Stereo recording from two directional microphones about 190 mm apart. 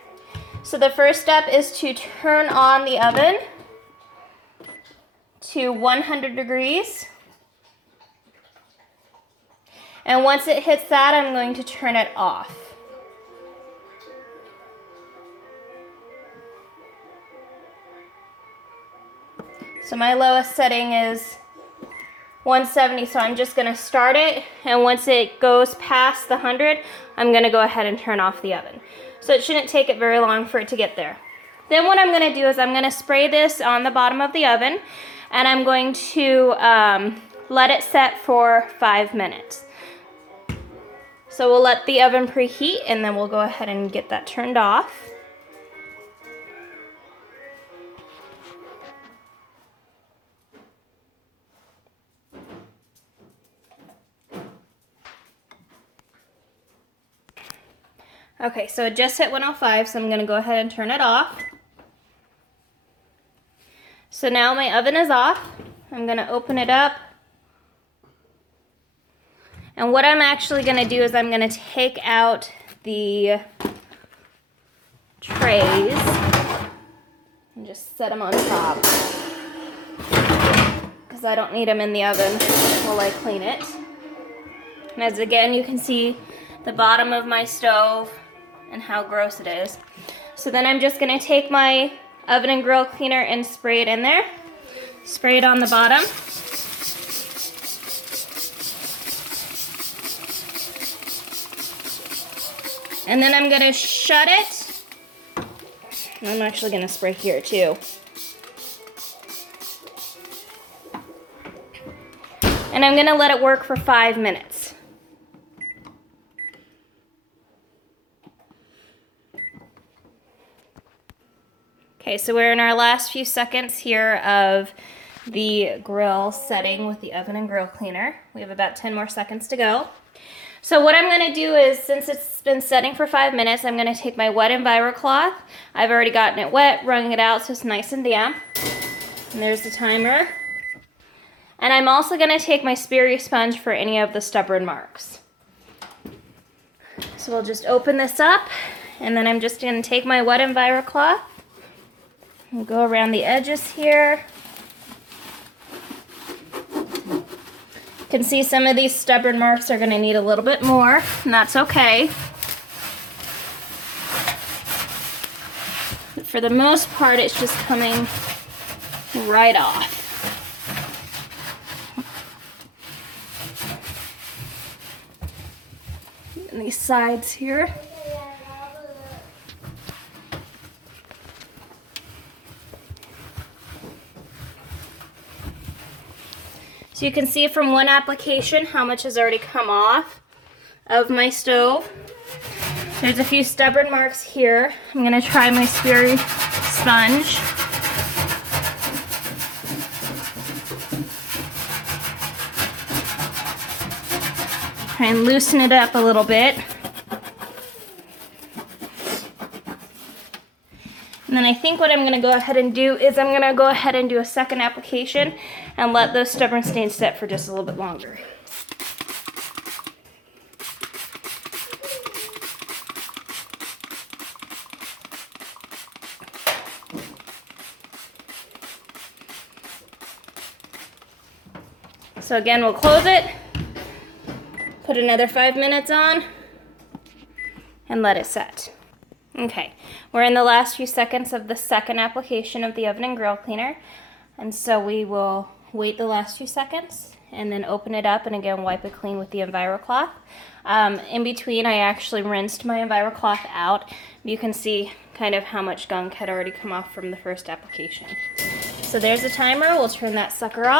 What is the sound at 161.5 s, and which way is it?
A woman's voice, 5° left (ahead or behind).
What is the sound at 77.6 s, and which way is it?
A woman's voice, 25° right (ahead or behind).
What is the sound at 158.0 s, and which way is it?
A woman's voice, 25° right (ahead or behind).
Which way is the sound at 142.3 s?
Centre (ahead or behind).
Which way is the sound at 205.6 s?
15° right (ahead or behind).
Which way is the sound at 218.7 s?
10° right (ahead or behind).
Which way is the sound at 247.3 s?
Centre (ahead or behind).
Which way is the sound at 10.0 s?
5° right (ahead or behind).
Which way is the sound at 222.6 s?
5° right (ahead or behind).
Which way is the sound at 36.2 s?
5° left (ahead or behind).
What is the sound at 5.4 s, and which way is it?
Speech, 5° right (ahead or behind).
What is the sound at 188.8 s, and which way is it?
A woman's voice, 10° right (ahead or behind).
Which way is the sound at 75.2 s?
10° right (ahead or behind).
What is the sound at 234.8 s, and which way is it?
A woman's voice, 25° right (ahead or behind).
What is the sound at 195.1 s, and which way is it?
Speech, 10° right (ahead or behind).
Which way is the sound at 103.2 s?
50° right (ahead or behind).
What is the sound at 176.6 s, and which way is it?
Speech, 25° right (ahead or behind).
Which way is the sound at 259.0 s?
30° right (ahead or behind).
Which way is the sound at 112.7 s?
Centre (ahead or behind).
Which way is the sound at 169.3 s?
30° right (ahead or behind).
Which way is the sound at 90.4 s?
15° right (ahead or behind).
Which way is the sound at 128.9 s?
15° right (ahead or behind).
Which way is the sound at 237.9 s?
Centre (ahead or behind).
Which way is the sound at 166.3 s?
30° right (ahead or behind).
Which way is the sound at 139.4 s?
20° right (ahead or behind).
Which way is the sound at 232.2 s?
10° right (ahead or behind).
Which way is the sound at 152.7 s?
5° left (ahead or behind).